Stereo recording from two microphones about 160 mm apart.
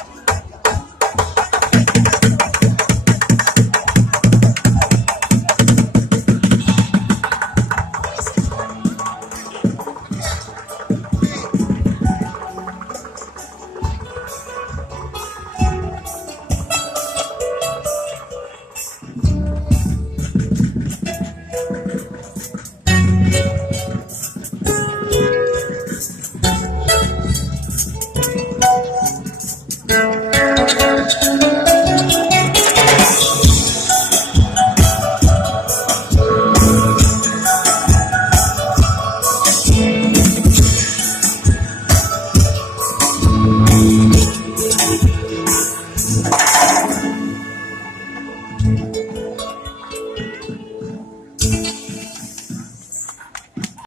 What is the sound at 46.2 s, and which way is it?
Coin, 15° left (ahead or behind).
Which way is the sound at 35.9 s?
15° left (ahead or behind).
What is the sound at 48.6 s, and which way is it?
Music, 25° left (ahead or behind).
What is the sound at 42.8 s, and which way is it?
Music, 15° left (ahead or behind).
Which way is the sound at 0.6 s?
60° right (ahead or behind).